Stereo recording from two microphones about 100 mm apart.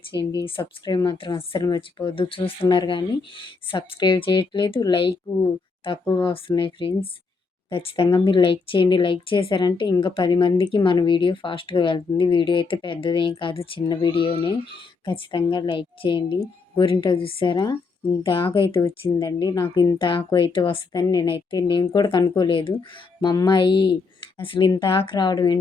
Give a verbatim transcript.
చేయండి. సబ్స్క్రైబ్ మాత్రం అస్సలు మర్చిపోవద్దు. చూస్తున్నారు కానీ సబ్స్క్రైబ్ చేయట్లేదు, లైక్ తక్కువగా వస్తున్నాయి ఫ్రెండ్స్. ఖచ్చితంగా మీరు లైక్ చేయండి. లైక్ చేశారంటే ఇంకా పది మందికి మన వీడియో ఫాస్ట్గా వెళ్తుంది. వీడియో అయితే పెద్దదేం కాదు, చిన్న వీడియోనే. ఖచ్చితంగా లైక్ చేయండి. గోరింటాకు చూసారా, ఇంత ఆకు అయితే వచ్చిందండి. నాకు ఇంత ఆకు అయితే వస్తుందని నేనైతే నేను కూడా కనుక్కోలేదు. మా అమ్మాయి అసలు ఇంత ఆకు రావడం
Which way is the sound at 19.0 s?
45° left (ahead or behind).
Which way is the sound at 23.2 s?
45° left (ahead or behind).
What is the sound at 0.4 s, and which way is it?
Speech, 55° left (ahead or behind).